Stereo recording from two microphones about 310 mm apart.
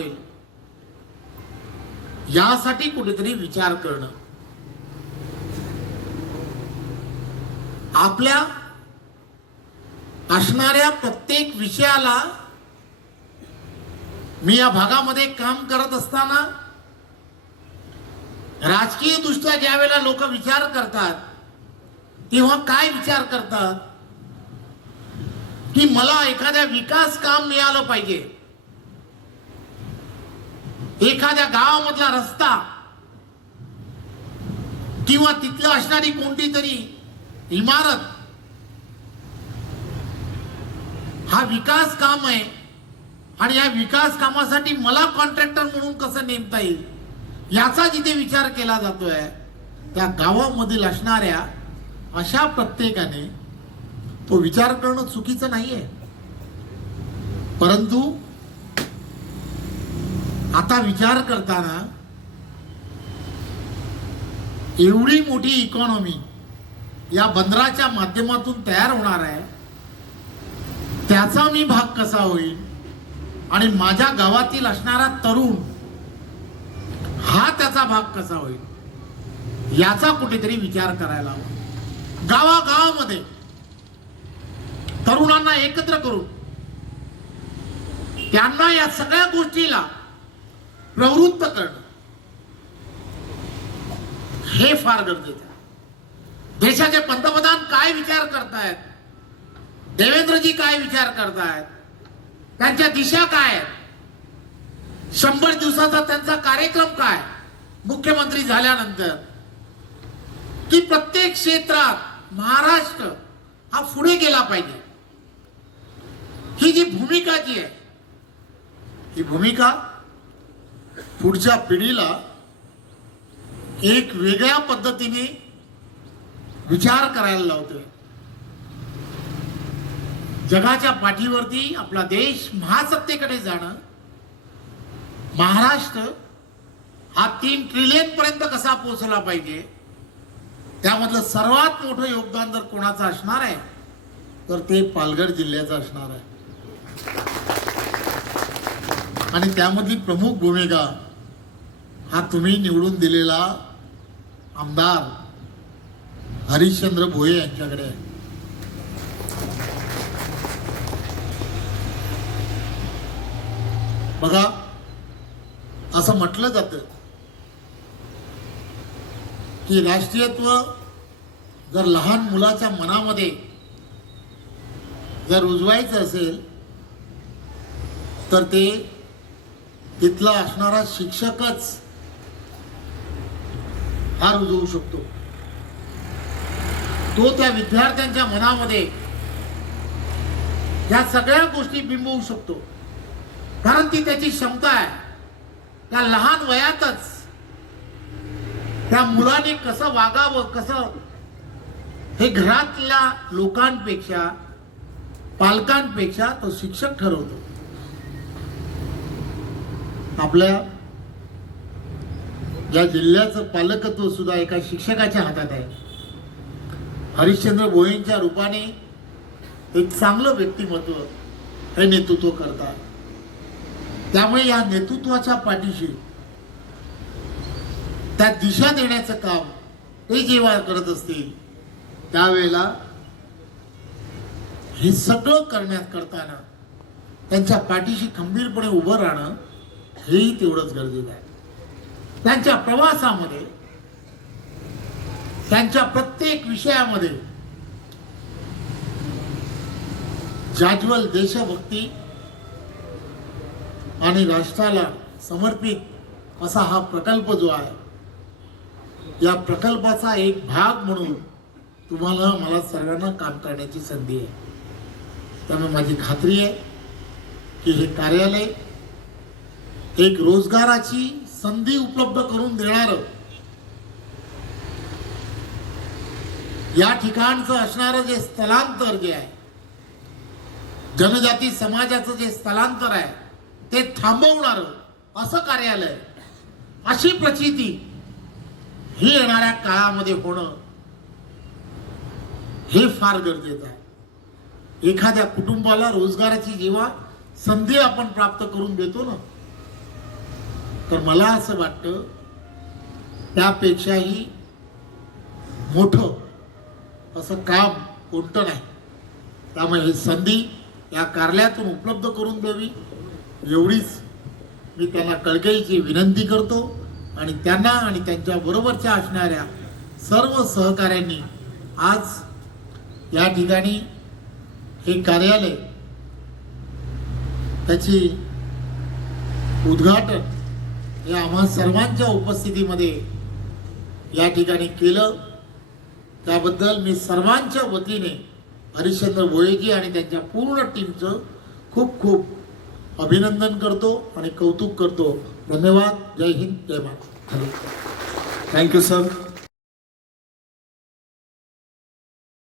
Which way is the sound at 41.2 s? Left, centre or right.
Right.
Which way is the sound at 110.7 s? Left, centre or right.
Right.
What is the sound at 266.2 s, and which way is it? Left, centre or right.
A man's voice, right.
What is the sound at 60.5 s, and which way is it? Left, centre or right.
A man's voice, right.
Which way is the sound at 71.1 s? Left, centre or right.
Right.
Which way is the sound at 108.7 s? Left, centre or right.
Right.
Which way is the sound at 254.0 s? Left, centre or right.
Right.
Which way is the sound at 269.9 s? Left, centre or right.
Right.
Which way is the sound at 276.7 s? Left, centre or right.
Right.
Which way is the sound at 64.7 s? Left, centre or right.
Right.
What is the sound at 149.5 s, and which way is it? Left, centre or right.
A man's voice, right.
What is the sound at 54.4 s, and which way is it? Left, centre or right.
A man's voice, right.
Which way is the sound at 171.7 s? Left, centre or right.
Right.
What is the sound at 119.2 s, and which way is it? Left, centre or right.
A man's voice, right.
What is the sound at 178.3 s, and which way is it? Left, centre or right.
A man's voice, right.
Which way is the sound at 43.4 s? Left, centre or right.
Right.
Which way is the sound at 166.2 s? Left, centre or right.
Right.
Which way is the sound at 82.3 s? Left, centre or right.
Right.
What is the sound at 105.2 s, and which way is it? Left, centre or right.
A man's voice, right.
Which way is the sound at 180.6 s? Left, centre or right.
Right.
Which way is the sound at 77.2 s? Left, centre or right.
Right.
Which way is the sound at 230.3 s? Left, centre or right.
Right.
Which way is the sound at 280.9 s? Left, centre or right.
Right.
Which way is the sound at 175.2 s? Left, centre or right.
Right.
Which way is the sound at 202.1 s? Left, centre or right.
Right.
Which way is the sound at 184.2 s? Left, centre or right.
Right.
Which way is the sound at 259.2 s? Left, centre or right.
Right.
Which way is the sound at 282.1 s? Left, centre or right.
Right.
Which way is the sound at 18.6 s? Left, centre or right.
Right.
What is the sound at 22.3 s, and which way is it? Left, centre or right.
A man's voice, right.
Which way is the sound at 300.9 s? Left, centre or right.
Right.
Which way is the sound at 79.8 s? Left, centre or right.
Right.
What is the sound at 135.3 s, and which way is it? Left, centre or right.
A man's voice, right.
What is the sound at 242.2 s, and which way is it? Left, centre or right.
Speech, right.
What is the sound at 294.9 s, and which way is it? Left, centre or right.
A man's voice, right.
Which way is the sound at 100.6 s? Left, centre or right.
Right.